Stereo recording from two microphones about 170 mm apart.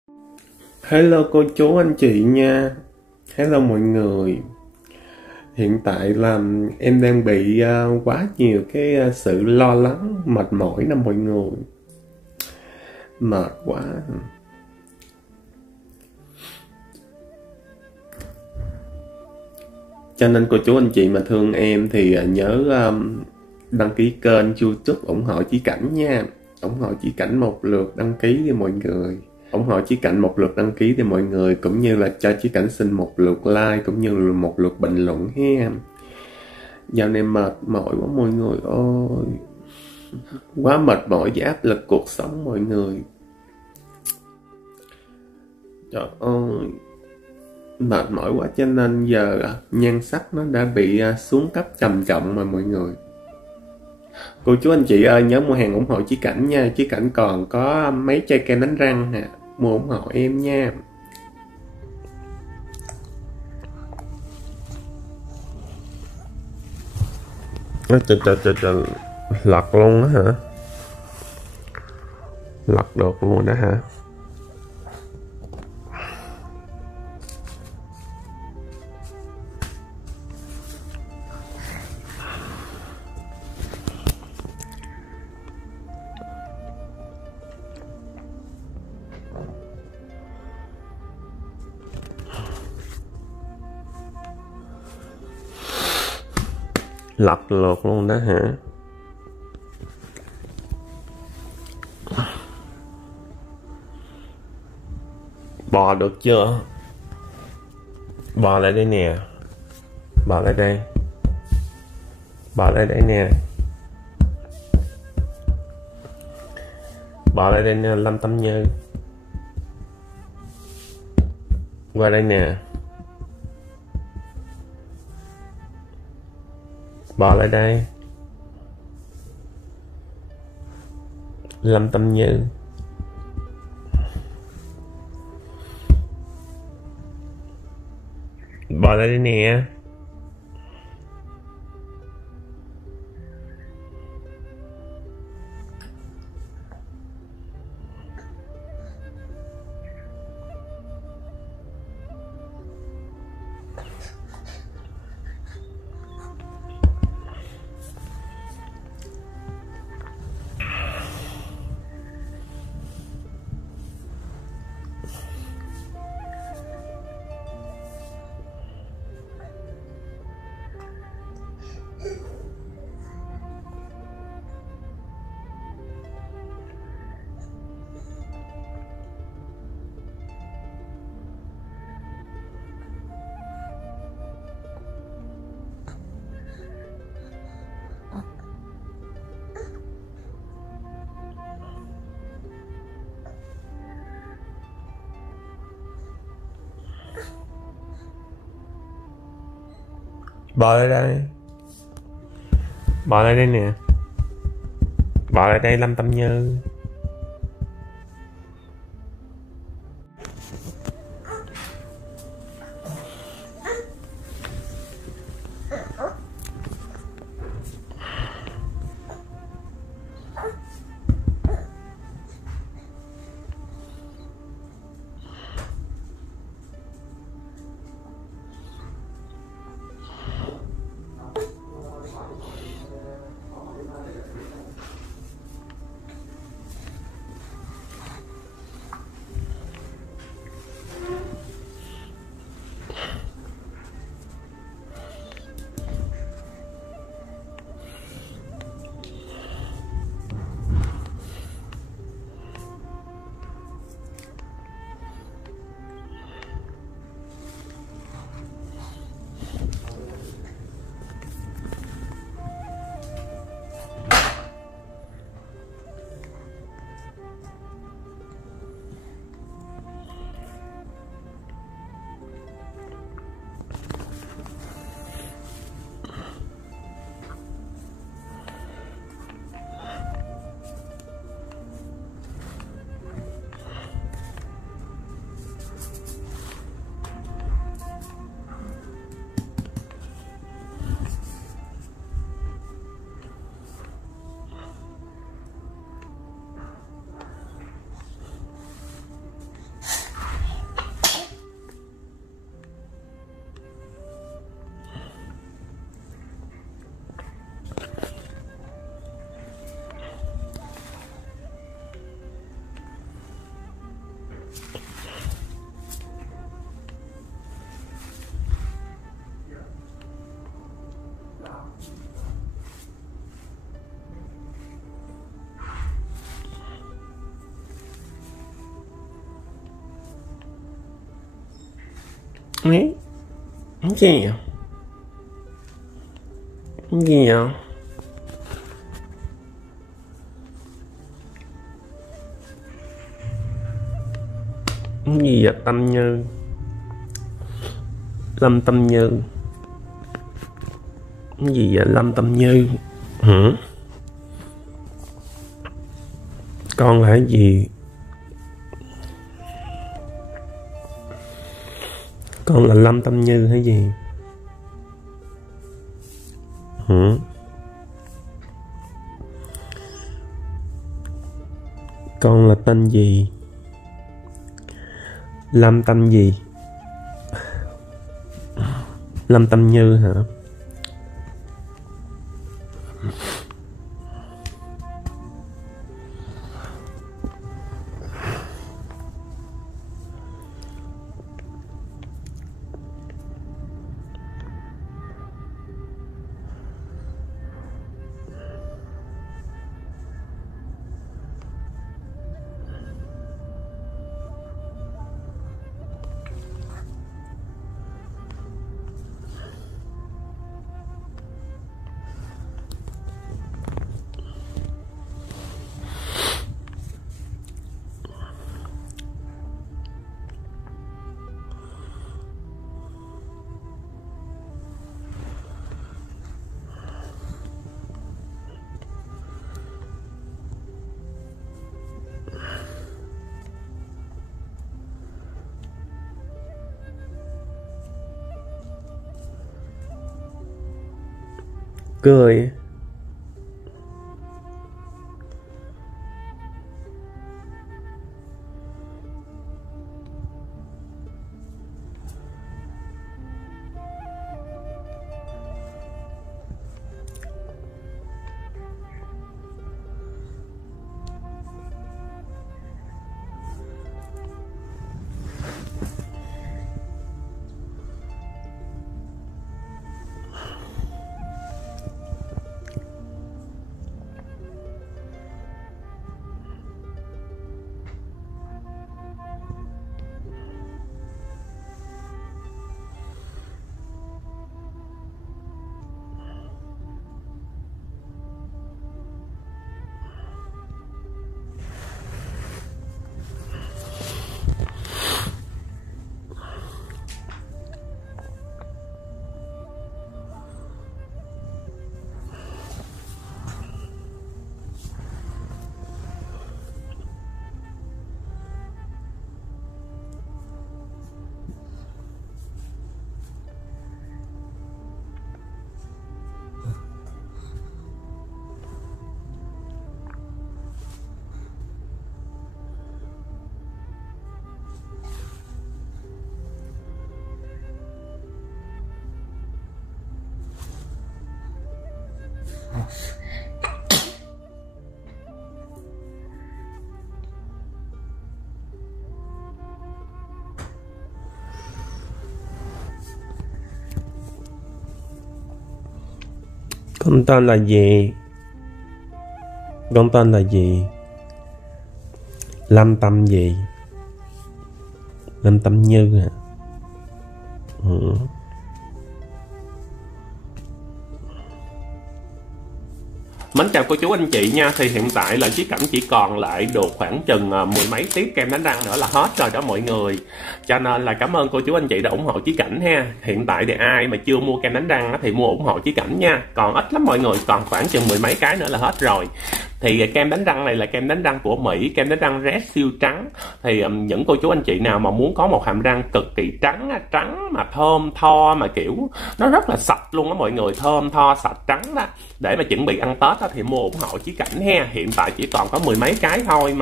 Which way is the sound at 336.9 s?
20° left (ahead or behind).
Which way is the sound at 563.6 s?
5° right (ahead or behind).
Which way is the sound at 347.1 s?
10° left (ahead or behind).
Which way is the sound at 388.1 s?
10° right (ahead or behind).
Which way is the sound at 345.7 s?
10° left (ahead or behind).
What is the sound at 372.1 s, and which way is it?
Music, 25° left (ahead or behind).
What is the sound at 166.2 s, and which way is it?
Music, centre (ahead or behind).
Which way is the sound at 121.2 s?
50° left (ahead or behind).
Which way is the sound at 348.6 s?
15° left (ahead or behind).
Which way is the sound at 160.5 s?
10° left (ahead or behind).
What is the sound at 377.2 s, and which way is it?
Music, 15° left (ahead or behind).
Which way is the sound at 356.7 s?
5° left (ahead or behind).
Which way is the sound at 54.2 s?
Centre (ahead or behind).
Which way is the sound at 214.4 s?
90° left.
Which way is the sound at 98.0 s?
20° left (ahead or behind).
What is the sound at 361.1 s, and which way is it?
Music, 10° left (ahead or behind).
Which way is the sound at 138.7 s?
Centre (ahead or behind).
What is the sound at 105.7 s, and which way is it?
Speech, 20° left (ahead or behind).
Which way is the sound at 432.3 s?
10° right (ahead or behind).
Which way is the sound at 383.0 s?
Centre (ahead or behind).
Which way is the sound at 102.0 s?
20° right (ahead or behind).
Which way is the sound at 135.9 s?
50° left (ahead or behind).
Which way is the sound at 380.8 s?
10° left (ahead or behind).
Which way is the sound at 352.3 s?
5° left (ahead or behind).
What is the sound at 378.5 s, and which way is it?
Music, 5° left (ahead or behind).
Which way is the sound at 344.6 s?
Centre (ahead or behind).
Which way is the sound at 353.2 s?
10° right (ahead or behind).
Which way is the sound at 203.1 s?
5° left (ahead or behind).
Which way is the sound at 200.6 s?
20° left (ahead or behind).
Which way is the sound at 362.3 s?
20° left (ahead or behind).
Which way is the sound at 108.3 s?
35° left (ahead or behind).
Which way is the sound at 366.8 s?
10° left (ahead or behind).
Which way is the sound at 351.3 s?
10° right (ahead or behind).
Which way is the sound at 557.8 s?
Centre (ahead or behind).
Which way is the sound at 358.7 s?
Centre (ahead or behind).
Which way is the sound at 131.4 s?
30° left (ahead or behind).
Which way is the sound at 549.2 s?
Centre (ahead or behind).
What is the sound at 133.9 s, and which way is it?
Music, 20° left (ahead or behind).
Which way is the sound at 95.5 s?
Centre (ahead or behind).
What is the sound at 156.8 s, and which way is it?
Music, 55° left (ahead or behind).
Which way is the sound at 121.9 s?
25° left (ahead or behind).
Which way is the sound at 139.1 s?
5° right (ahead or behind).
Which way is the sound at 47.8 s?
Centre (ahead or behind).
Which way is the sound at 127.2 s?
25° left (ahead or behind).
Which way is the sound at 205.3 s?
10° left (ahead or behind).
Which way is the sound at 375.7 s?
10° left (ahead or behind).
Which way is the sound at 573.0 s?
5° right (ahead or behind).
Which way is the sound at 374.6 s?
30° left (ahead or behind).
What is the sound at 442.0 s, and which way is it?
Speech, 10° right (ahead or behind).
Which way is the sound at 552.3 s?
Centre (ahead or behind).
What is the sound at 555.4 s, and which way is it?
Speech, centre (ahead or behind).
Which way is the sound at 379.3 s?
5° left (ahead or behind).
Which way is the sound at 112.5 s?
20° left (ahead or behind).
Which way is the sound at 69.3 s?
Centre (ahead or behind).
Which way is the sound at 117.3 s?
25° left (ahead or behind).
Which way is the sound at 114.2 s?
65° left (ahead or behind).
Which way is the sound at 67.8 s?
5° right (ahead or behind).